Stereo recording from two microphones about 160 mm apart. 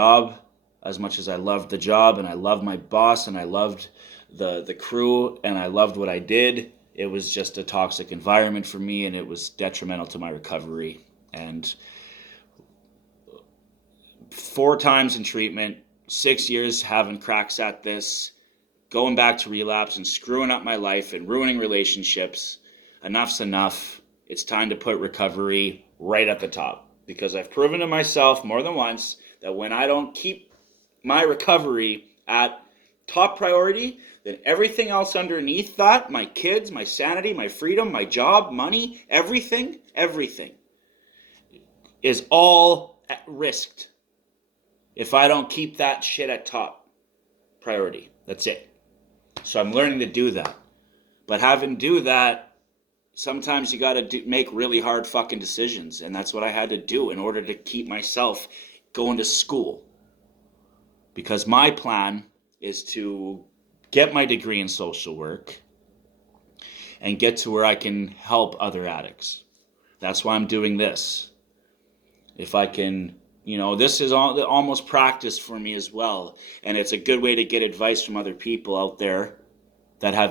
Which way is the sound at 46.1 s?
60° right (ahead or behind).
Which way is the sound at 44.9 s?
15° left (ahead or behind).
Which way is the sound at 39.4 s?
15° left (ahead or behind).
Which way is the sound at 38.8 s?
65° left (ahead or behind).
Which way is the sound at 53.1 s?
15° left (ahead or behind).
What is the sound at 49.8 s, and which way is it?
Speech, 60° right (ahead or behind).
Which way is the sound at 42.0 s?
15° left (ahead or behind).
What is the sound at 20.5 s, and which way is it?
Speech, 20° left (ahead or behind).